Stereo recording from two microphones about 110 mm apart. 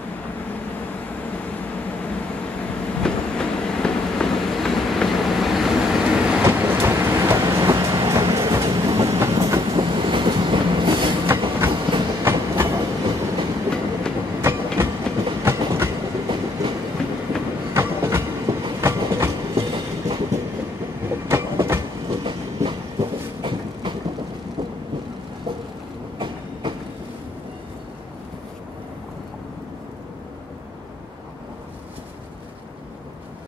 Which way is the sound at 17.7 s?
25° right (ahead or behind).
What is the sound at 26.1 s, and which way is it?
Train, 45° right (ahead or behind).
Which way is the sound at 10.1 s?
45° right (ahead or behind).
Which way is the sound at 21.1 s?
25° right (ahead or behind).